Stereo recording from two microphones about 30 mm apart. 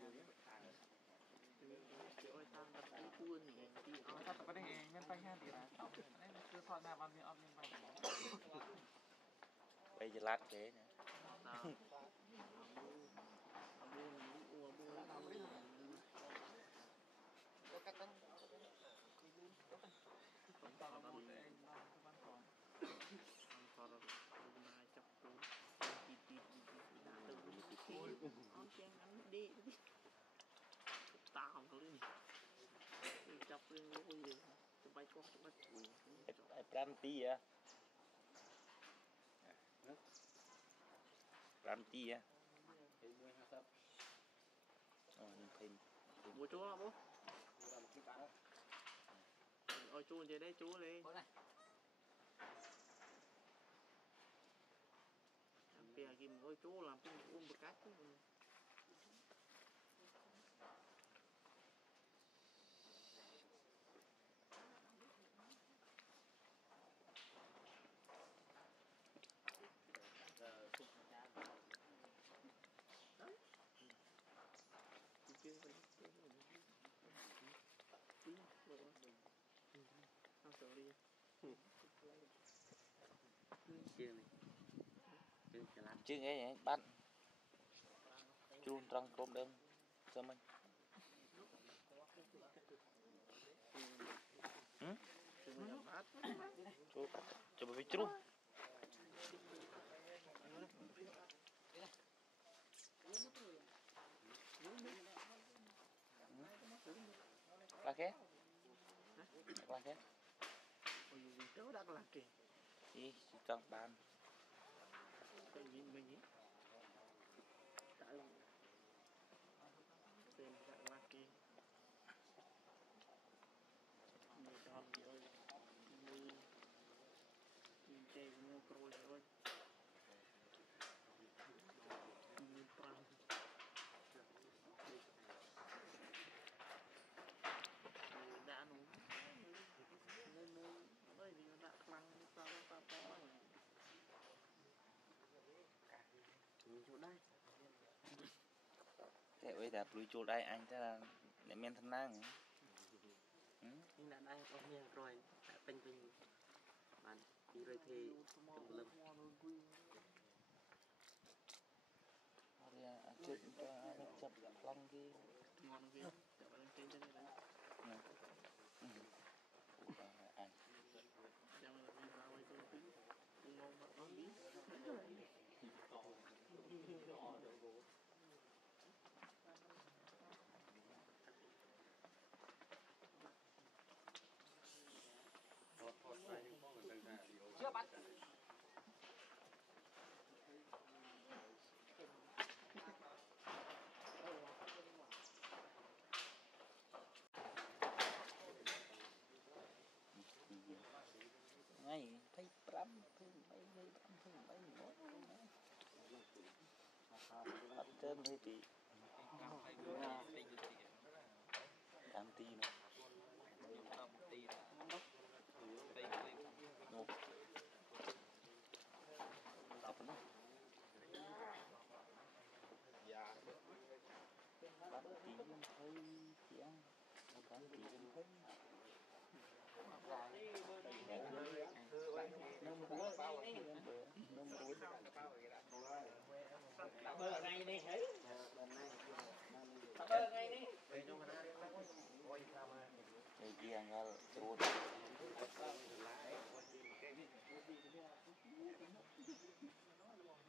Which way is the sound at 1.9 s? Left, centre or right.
Left.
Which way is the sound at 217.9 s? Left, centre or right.
Left.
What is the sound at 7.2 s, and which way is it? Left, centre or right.
Speech, left.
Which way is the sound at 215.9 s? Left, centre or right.
Left.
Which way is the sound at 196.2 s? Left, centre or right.
Centre.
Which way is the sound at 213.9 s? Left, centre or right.
Left.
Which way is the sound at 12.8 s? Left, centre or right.
Left.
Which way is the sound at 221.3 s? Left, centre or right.
Left.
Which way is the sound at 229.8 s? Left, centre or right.
Left.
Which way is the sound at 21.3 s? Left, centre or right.
Centre.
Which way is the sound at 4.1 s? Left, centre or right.
Left.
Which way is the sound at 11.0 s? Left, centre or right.
Left.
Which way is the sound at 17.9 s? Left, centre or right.
Right.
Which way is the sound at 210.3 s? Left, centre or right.
Left.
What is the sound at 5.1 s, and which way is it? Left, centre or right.
Speech, left.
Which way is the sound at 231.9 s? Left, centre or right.
Right.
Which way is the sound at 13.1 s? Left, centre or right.
Left.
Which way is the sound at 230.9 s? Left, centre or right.
Left.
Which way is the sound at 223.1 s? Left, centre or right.
Left.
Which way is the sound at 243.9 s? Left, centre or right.
Centre.